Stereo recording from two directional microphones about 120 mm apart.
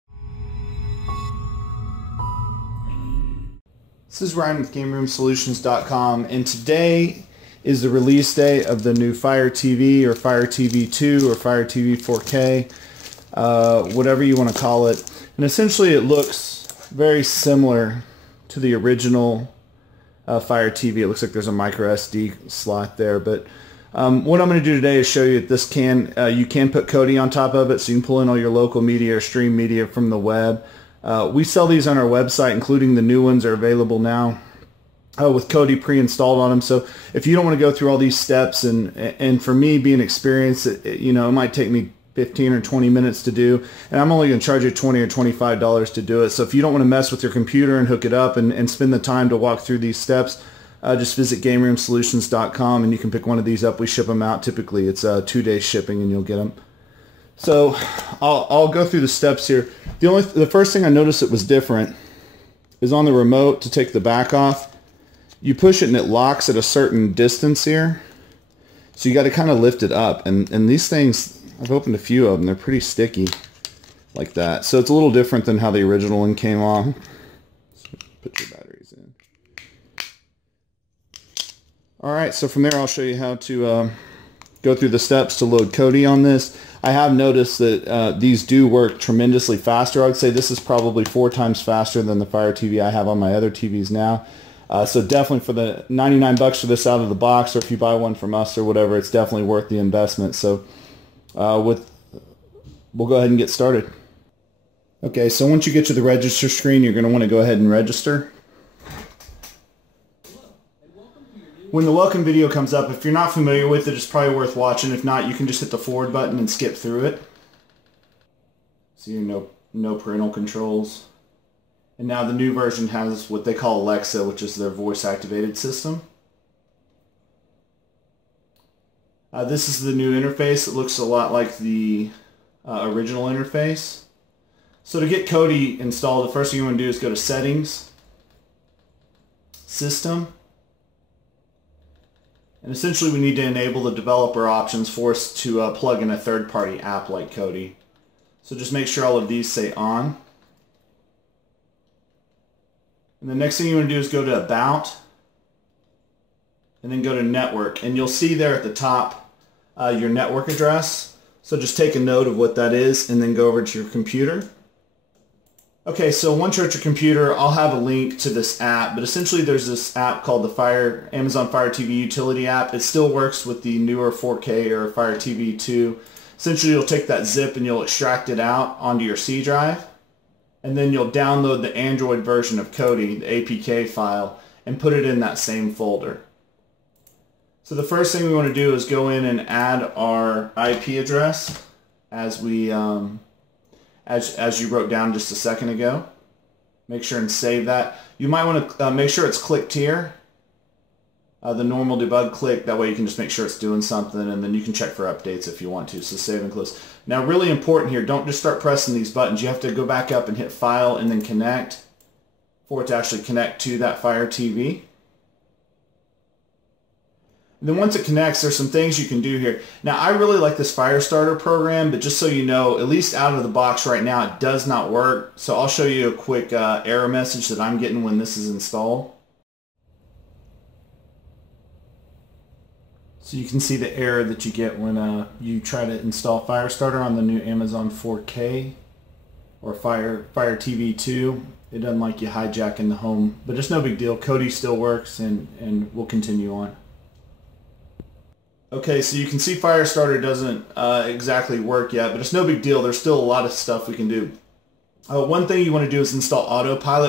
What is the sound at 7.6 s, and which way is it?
Speech, 40° right (ahead or behind).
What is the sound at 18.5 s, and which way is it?
Speech, 25° right (ahead or behind).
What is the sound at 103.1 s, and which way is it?
Speech, 45° right (ahead or behind).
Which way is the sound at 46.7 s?
25° right (ahead or behind).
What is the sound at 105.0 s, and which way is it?
Speech, 90° right.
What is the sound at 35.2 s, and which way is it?
Speech, 35° right (ahead or behind).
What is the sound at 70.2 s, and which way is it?
Speech, 30° right (ahead or behind).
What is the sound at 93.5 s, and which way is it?
Speech, 45° right (ahead or behind).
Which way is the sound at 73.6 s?
5° right (ahead or behind).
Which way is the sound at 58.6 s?
25° right (ahead or behind).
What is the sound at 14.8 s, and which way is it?
Speech, 35° right (ahead or behind).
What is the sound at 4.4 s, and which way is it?
Speech, 5° left (ahead or behind).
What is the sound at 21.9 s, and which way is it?
Speech, 25° right (ahead or behind).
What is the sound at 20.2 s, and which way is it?
Speech, 25° right (ahead or behind).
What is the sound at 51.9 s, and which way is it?
Speech, 20° right (ahead or behind).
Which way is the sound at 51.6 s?
5° right (ahead or behind).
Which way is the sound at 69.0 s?
30° right (ahead or behind).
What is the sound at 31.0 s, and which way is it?
Speech, 30° right (ahead or behind).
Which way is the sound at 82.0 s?
20° right (ahead or behind).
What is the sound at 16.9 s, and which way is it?
Speech, 50° right (ahead or behind).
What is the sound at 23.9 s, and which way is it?
Speech, 25° right (ahead or behind).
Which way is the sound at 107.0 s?
80° right.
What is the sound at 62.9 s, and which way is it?
Speech, 45° right (ahead or behind).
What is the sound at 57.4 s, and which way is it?
Speech, 40° right (ahead or behind).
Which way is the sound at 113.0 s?
50° right (ahead or behind).